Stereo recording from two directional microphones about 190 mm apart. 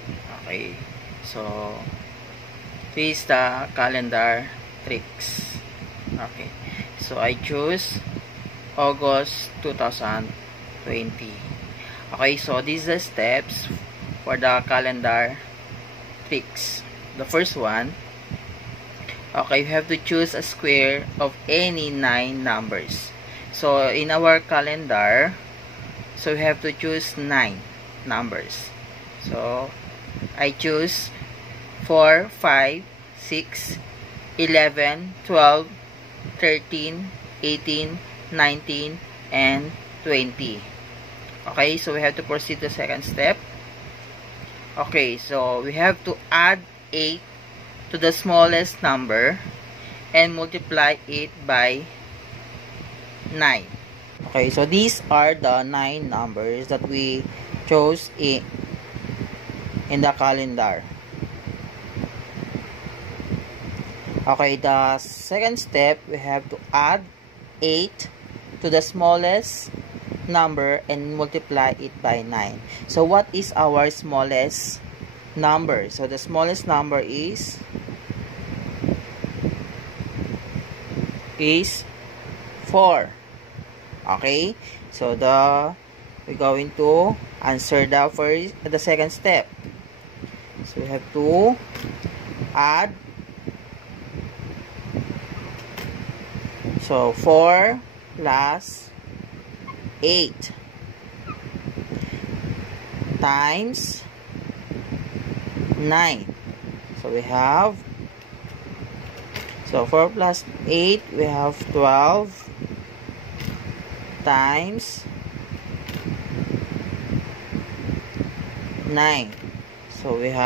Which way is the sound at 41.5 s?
5° left (ahead or behind).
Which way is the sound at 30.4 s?
5° left (ahead or behind).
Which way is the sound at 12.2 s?
5° left (ahead or behind).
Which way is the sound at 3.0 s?
5° left (ahead or behind).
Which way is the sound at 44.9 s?
5° left (ahead or behind).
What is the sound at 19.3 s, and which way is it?
Speech, 5° left (ahead or behind).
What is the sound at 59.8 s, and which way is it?
Speech, 30° right (ahead or behind).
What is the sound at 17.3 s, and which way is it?
Speech, 5° left (ahead or behind).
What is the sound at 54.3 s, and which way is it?
Speech, 30° right (ahead or behind).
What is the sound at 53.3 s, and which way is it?
Speech, 5° left (ahead or behind).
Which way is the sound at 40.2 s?
5° left (ahead or behind).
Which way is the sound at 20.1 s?
5° left (ahead or behind).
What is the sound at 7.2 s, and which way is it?
Speech, 5° left (ahead or behind).